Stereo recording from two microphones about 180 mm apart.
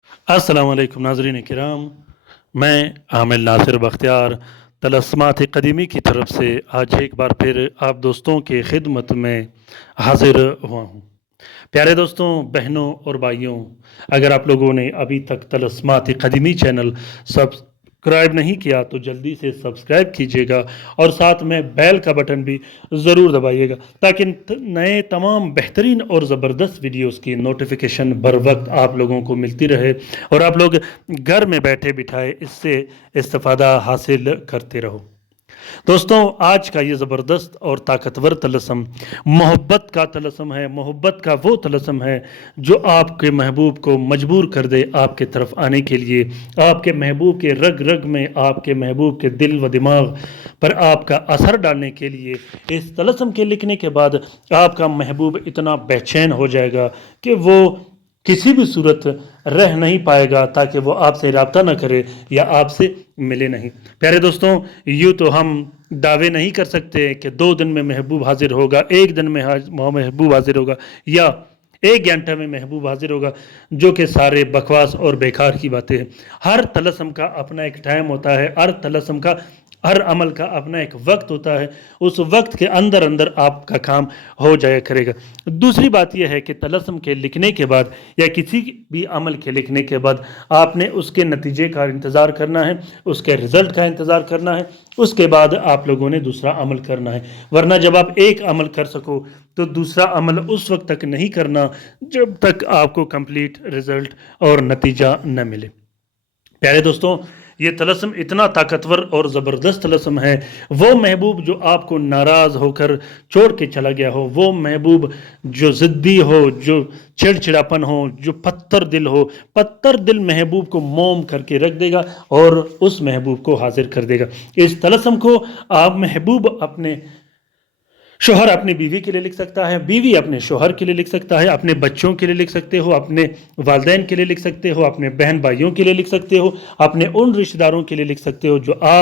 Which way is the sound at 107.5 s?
5° left (ahead or behind).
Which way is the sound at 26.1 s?
50° left (ahead or behind).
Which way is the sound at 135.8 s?
35° left (ahead or behind).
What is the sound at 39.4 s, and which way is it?
Speech, 75° left (ahead or behind).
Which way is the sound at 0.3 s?
55° left (ahead or behind).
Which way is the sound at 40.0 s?
50° left (ahead or behind).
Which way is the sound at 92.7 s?
30° left (ahead or behind).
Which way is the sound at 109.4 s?
50° left (ahead or behind).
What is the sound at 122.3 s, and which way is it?
A man's voice, 20° left (ahead or behind).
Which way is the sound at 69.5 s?
55° left (ahead or behind).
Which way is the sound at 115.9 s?
50° left (ahead or behind).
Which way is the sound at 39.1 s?
55° left (ahead or behind).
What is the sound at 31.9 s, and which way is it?
Speech, 40° left (ahead or behind).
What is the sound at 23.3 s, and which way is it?
Speech, 35° left (ahead or behind).